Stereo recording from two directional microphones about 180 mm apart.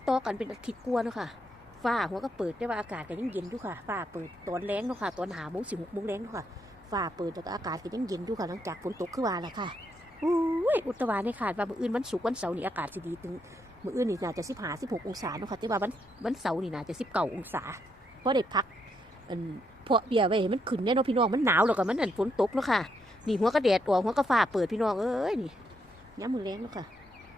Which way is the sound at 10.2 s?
10° right (ahead or behind).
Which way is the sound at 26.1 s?
20° right (ahead or behind).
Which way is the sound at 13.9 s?
15° right (ahead or behind).